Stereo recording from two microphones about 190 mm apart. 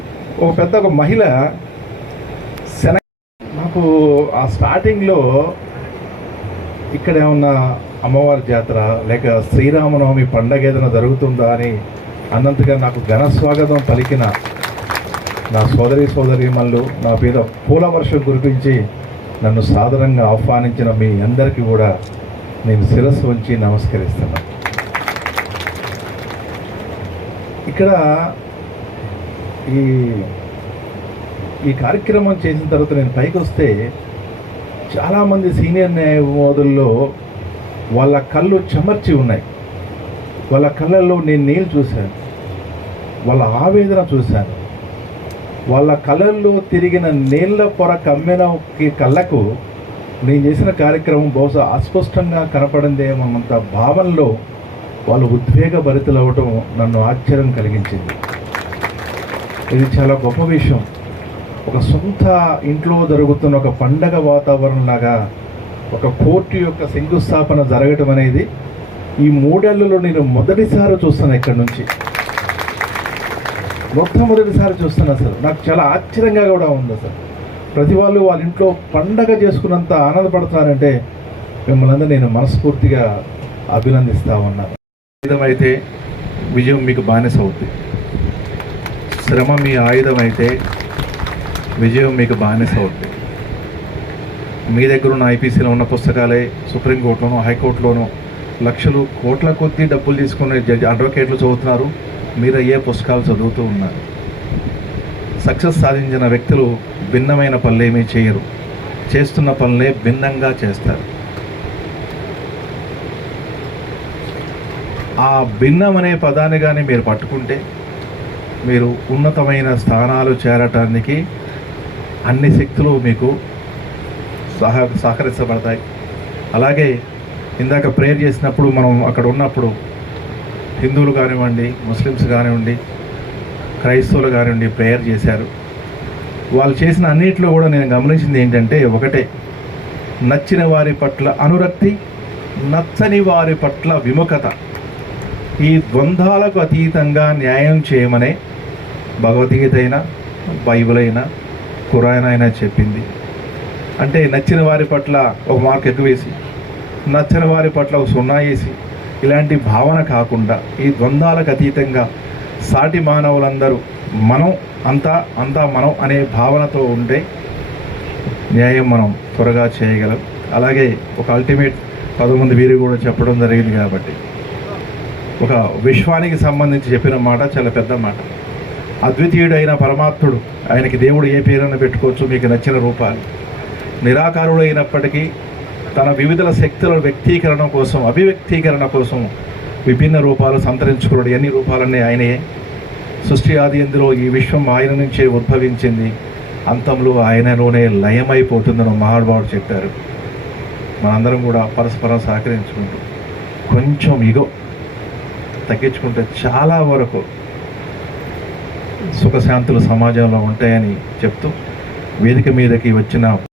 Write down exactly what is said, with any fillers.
ఒక పెద్ద ఒక మహిళ శన నాకు ఆ స్టార్టింగ్లో ఇక్కడ ఏమన్నా అమ్మవారి జాతర లేక శ్రీరామనవమి పండగ ఏదైనా జరుగుతుందా అని అన్నంతగా నాకు ఘన స్వాగతం పలికిన నా సోదరి సోదరీమణులు నా మీద పూల వర్షం కురిపించి నన్ను సాదరంగా ఆహ్వానించిన మీ అందరికీ కూడా నేను శిరస్సు వంచి నమస్కరిస్తున్నాను. ఇక్కడ ఈ ఈ కార్యక్రమం చేసిన తర్వాత నేను పైకి వస్తే చాలామంది సీనియర్ న్యాయవాదుల్లో వాళ్ళ కళ్ళు చెమర్చి ఉన్నాయి. వాళ్ళ కళ్ళల్లో నేను నీళ్ళు చూశాను, వాళ్ళ ఆవేదన చూశాను. వాళ్ళ కళ్ళల్లో తిరిగిన నీళ్ళ పొర కమ్మిన కళ్ళకు నేను చేసిన కార్యక్రమం బహుశా అస్పష్టంగా కనపడిందేమన్నంత భావనలో వాళ్ళు ఉద్వేగభరితులవ్వటం నన్ను ఆశ్చర్యం కలిగించింది. ఇది చాలా గొప్ప విషయం. ఒక సొంత ఇంట్లో జరుగుతున్న ఒక పండగ వాతావరణంలాగా ఒక కోర్టు యొక్క శంకుస్థాపన జరగటం అనేది ఈ మూడేళ్లలో నేను మొదటిసారి చూస్తాను. ఇక్కడ నుంచి మొట్టమొదటిసారి చూస్తున్నా సార్. నాకు చాలా ఆశ్చర్యంగా కూడా ఉంది సార్. ప్రతి వాళ్ళు వాళ్ళ ఇంట్లో పండగ చేసుకున్నంత ఆనందపడుతున్నారంటే మిమ్మల్ని అందరూ నేను మనస్ఫూర్తిగా అభినందిస్తూ ఉన్నాను. ఆయుధమైతే విజయం మీకు బానిస అవుతుంది. శ్రమ మీ ఆయుధం అయితే విజయం మీకు బానిస అవుతుంది. మీ దగ్గర ఉన్న ఐపీసీలో ఉన్న పుస్తకాలే సుప్రీంకోర్టులోనో హైకోర్టులోనో లక్షలు కోట్ల కొద్దీ డబ్బులు తీసుకునే జడ్జి అడ్వకేట్లు చదువుతున్నారు. మీరు అయ్యే పుస్తకాలు చదువుతూ ఉన్నారు. సక్సెస్ సాధించిన వ్యక్తులు భిన్నమైన పనులు ఏమీ చేయరు, చేస్తున్న పనులే భిన్నంగా చేస్తారు. ఆ భిన్నం అనే పదాన్ని కానీ మీరు పట్టుకుంటే మీరు ఉన్నతమైన స్థానాలు చేరటానికి అన్ని శక్తులు మీకు సహ సహకరించబడతాయి. అలాగే ఇందాక ప్రేయర్ చేసినప్పుడు మనం అక్కడ ఉన్నప్పుడు హిందువులు కానివ్వండి, ముస్లిమ్స్ కానివ్వండి, క్రైస్తవులు కానివ్వండి ప్రేయర్ చేశారు. వాళ్ళు చేసిన అన్నింటిలో కూడా నేను గమనించింది ఏంటంటే ఒకటే, నచ్చిన వారి పట్ల అనురక్తి, నచ్చని వారి పట్ల విముఖత. ఈ ద్వంద్వాలకు అతీతంగా న్యాయం చేయమనే భగవద్గీత అయినా బైబిల్ అయినా ఖురాన్ అయినా చెప్పింది. అంటే నచ్చిన వారి పట్ల ఒక మార్క్ ఎక్కువ వేసి, నచ్చని వారి పట్ల ఒక సున్నా వేసి ఇలాంటి భావన కాకుండా ఈ ద్వంద్వాలకు అతీతంగా సాటి మానవులందరూ మనం అంతా అంతా మనం అనే భావనతో ఉంటే న్యాయం మనం త్వరగా చేయగలం. అలాగే ఒక అల్టిమేట్ పదకొండు వీరు కూడా చెప్పడం జరిగింది కాబట్టి ఒక విశ్వానికి సంబంధించి చెప్పిన మాట చాలా పెద్ద మాట. అద్వితీయుడైన పరమాత్ముడు, ఆయనకి దేవుడు ఏ పేరున పెట్టుకోవచ్చు మీకు నచ్చిన రూపాలు. నిరాకారుడు అయినప్పటికీ తన వివిధ శక్తుల వ్యక్తీకరణ కోసం అభివ్యక్తీకరణ కోసం విభిన్న రూపాలు సంతరించుకున్నాడు. ఎన్ని రూపాలన్నీ ఆయనే. సృష్టి ఆది ఎందులో ఈ విశ్వం ఆయన నుంచే ఉద్భవించింది, అంతంలో ఆయనలోనే లయమైపోతుందని మహానుభావుడు చెప్పారు. మనందరం కూడా పరస్పరం సహకరించుకుంటూ కొంచెం ఇగో తగ్గించుకుంటే చాలా వరకు సుఖశాంతులు సమాజంలో ఉంటాయని చెప్తూ వేదిక మీదకి వచ్చిన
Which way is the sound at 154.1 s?
60° left (ahead or behind).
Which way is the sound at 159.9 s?
55° left (ahead or behind).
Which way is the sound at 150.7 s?
60° left (ahead or behind).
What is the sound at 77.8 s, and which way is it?
A man's voice, 50° left (ahead or behind).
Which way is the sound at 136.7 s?
55° left (ahead or behind).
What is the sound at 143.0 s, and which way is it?
Speech, 55° left (ahead or behind).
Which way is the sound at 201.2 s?
55° left (ahead or behind).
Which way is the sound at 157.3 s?
60° left (ahead or behind).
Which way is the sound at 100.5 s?
60° left (ahead or behind).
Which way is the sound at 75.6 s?
55° left (ahead or behind).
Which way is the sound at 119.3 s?
60° left (ahead or behind).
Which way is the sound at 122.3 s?
60° left (ahead or behind).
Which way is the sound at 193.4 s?
60° left (ahead or behind).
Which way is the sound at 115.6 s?
55° left (ahead or behind).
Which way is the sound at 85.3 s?
55° left (ahead or behind).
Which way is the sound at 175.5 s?
55° left (ahead or behind).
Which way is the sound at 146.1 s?
60° left (ahead or behind).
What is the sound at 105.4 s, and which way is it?
A man's voice, 60° left (ahead or behind).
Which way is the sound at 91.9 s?
55° left (ahead or behind).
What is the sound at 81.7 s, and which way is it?
A man's voice, 50° left (ahead or behind).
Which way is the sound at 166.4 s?
55° left (ahead or behind).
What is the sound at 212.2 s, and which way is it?
A man's voice, 60° left (ahead or behind).